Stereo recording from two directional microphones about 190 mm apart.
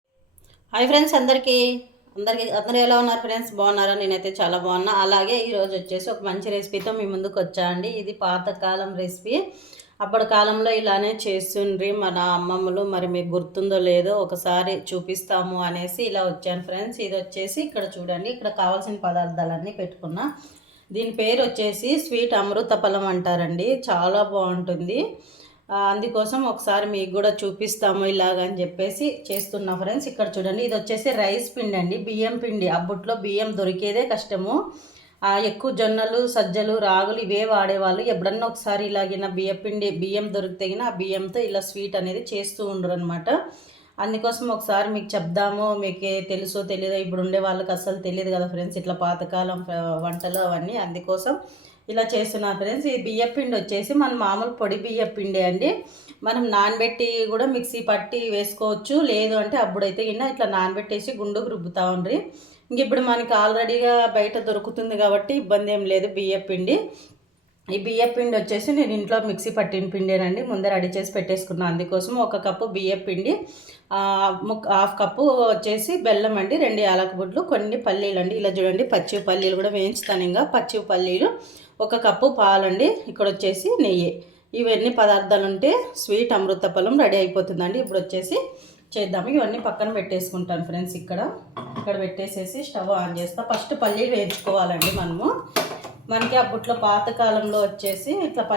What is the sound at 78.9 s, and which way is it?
Speech, 40° right (ahead or behind).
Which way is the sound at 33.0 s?
20° right (ahead or behind).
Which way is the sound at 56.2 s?
30° right (ahead or behind).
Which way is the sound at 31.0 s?
20° right (ahead or behind).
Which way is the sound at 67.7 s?
25° right (ahead or behind).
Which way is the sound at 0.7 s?
35° right (ahead or behind).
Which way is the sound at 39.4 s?
25° right (ahead or behind).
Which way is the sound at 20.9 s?
40° right (ahead or behind).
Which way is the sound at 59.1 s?
30° right (ahead or behind).